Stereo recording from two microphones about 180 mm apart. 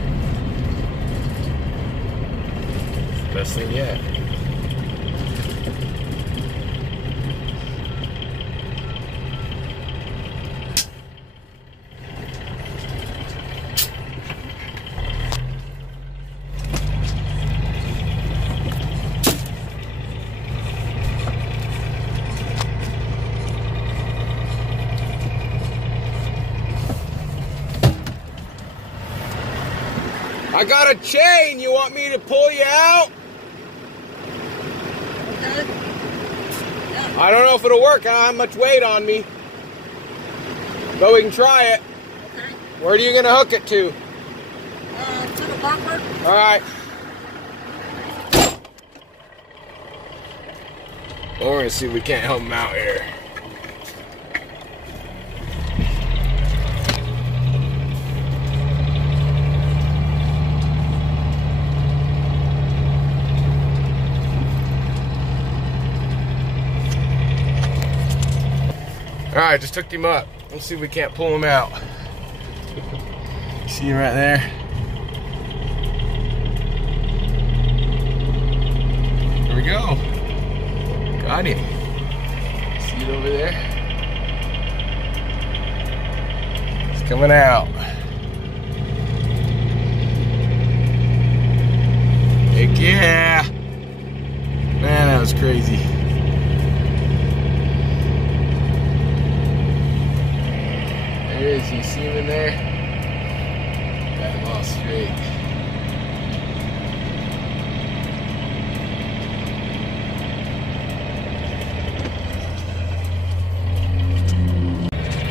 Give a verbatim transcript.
Best thing yet. I got a chain. You want me to pull you out? Okay. Yeah. I don't know if it'll work. I don't have much weight on me. But we can try it. Okay. Where are you going to hook it to? Uh, to the bumper. All right. Well, we're going to see if we can't help him out here. Alright, just hooked him up. Let's see if we can't pull him out. See him right there? There we go. Got him. See it over there? It's coming out. Heck yeah! Man, that was crazy. There he is, you see him in there? Got him all straight.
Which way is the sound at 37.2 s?
45° left (ahead or behind).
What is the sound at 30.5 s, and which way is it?
Speech, 55° left (ahead or behind).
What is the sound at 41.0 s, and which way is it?
Speech, 45° left (ahead or behind).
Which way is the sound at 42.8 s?
30° left (ahead or behind).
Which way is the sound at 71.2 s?
5° left (ahead or behind).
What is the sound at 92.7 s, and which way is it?
Vehicle, centre (ahead or behind).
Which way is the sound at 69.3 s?
Centre (ahead or behind).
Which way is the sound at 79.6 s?
Centre (ahead or behind).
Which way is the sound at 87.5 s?
15° left (ahead or behind).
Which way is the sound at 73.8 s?
Centre (ahead or behind).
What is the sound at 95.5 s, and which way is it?
Speech, centre (ahead or behind).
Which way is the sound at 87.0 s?
30° left (ahead or behind).